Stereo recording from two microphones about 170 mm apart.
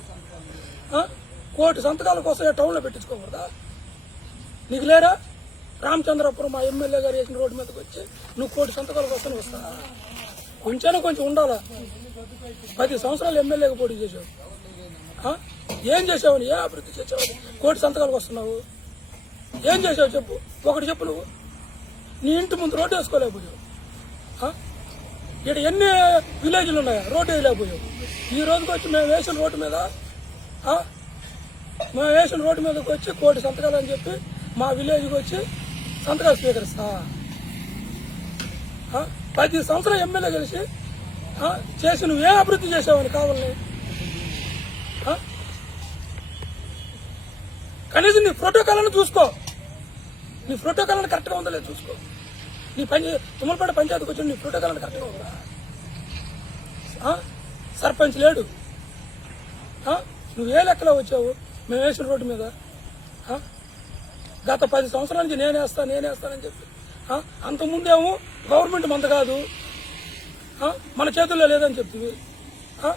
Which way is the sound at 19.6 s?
5° left (ahead or behind).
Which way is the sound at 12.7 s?
Centre (ahead or behind).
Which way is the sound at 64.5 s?
10° left (ahead or behind).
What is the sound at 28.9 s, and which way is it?
A man's voice, 10° left (ahead or behind).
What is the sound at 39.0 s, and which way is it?
Speech, centre (ahead or behind).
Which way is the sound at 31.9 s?
5° left (ahead or behind).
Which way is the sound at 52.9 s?
Centre (ahead or behind).